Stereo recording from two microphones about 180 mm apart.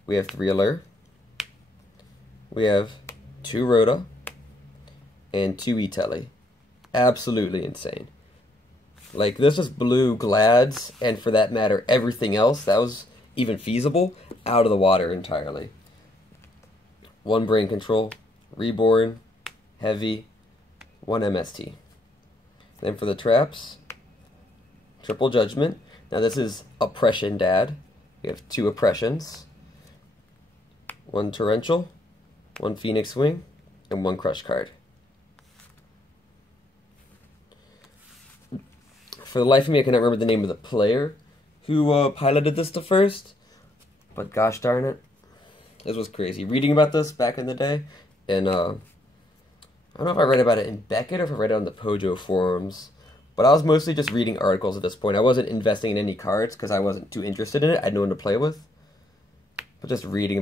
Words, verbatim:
we have three alert, we have two rota, and two e-tele. Absolutely insane. Like, this was blue glads, and for that matter, everything else that was even feasible, out of the water entirely. One brain control, reborn, heavy, one M S T. Then for the traps, triple judgment. Now this is oppression dad. We have two oppressions, one torrential, one phoenix wing, and one crush card. For the life of me, I cannot remember the name of the player who uh, piloted this the first, but gosh darn it, this was crazy. Reading about this back in the day, and uh, I don't know if I read about it in Beckett or if I read it on the Pojo forums, but I was mostly just reading articles at this point. I wasn't investing in any cards because I wasn't too interested in it. I had no one to play with, but just reading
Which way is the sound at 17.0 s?
25° left (ahead or behind).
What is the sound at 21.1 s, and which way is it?
Speech, 25° left (ahead or behind).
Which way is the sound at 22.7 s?
30° left (ahead or behind).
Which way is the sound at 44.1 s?
15° left (ahead or behind).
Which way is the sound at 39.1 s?
20° left (ahead or behind).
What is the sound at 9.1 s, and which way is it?
Speech, 30° left (ahead or behind).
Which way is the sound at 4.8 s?
25° left (ahead or behind).